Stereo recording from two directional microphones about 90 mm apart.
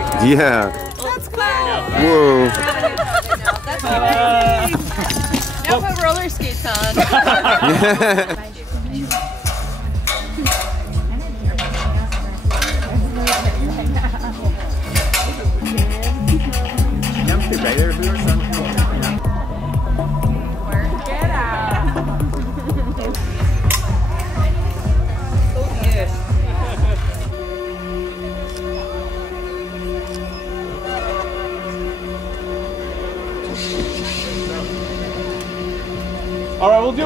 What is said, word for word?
Yeah. That's cool. Whoa. That's uh, now put roller skates on. All right, we'll do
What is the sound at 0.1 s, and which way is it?
Speech, centre (ahead or behind).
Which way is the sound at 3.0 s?
Centre (ahead or behind).